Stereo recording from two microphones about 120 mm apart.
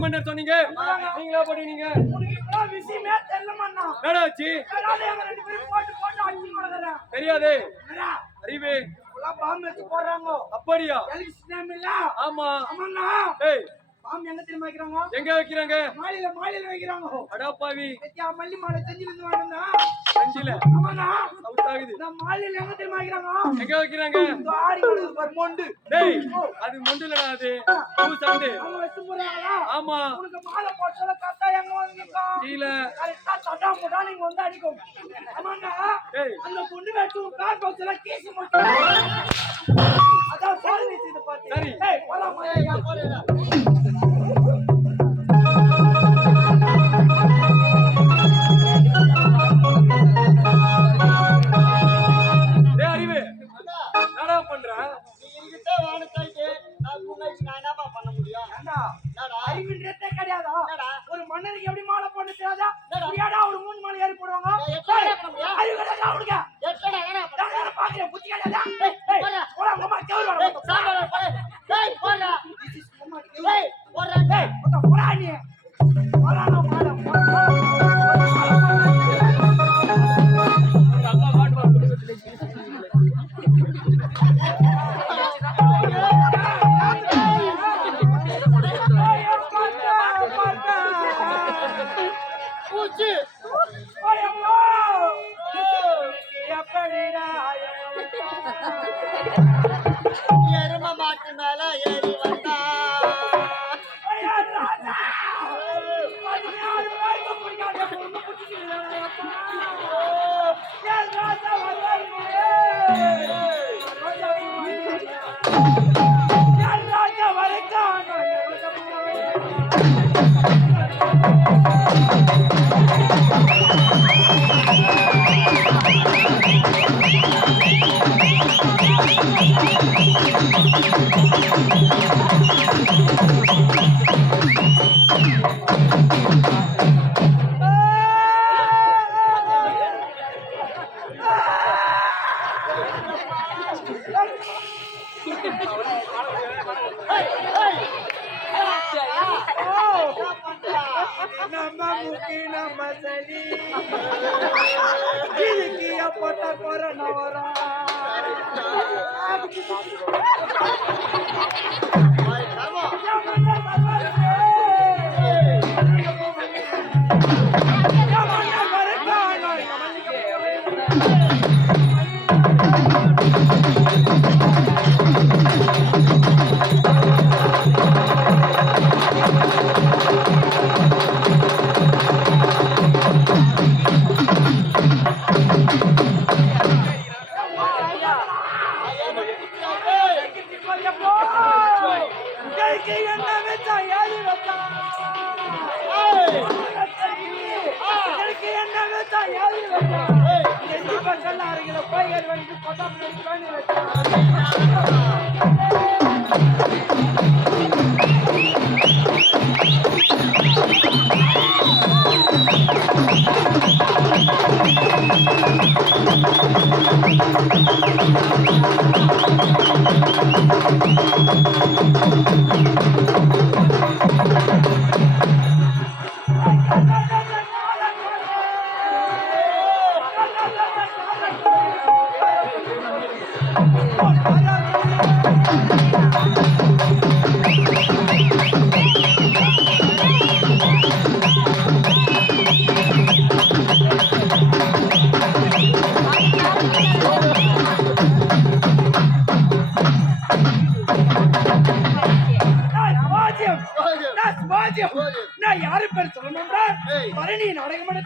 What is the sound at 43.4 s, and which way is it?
Music, 20° right (ahead or behind).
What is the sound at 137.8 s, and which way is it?
Livestock, 25° right (ahead or behind).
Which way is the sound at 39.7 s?
20° right (ahead or behind).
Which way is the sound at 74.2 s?
20° right (ahead or behind).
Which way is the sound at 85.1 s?
35° left (ahead or behind).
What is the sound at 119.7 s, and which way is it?
Music, 25° right (ahead or behind).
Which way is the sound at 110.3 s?
15° right (ahead or behind).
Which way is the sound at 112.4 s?
20° right (ahead or behind).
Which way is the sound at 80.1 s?
35° right (ahead or behind).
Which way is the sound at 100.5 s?
15° right (ahead or behind).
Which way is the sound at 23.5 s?
10° right (ahead or behind).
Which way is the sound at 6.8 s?
15° right (ahead or behind).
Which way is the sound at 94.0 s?
20° right (ahead or behind).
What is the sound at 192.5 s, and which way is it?
Speech, 20° right (ahead or behind).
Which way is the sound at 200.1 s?
20° right (ahead or behind).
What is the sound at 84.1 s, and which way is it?
Music, 40° right (ahead or behind).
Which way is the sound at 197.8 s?
20° right (ahead or behind).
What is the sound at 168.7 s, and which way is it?
Chatter, 25° right (ahead or behind).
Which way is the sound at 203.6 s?
25° right (ahead or behind).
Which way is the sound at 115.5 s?
20° right (ahead or behind).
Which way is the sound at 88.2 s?
40° left (ahead or behind).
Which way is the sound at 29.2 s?
5° left (ahead or behind).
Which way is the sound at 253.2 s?
20° right (ahead or behind).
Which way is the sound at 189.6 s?
15° right (ahead or behind).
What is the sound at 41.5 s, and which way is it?
A man's voice, 20° right (ahead or behind).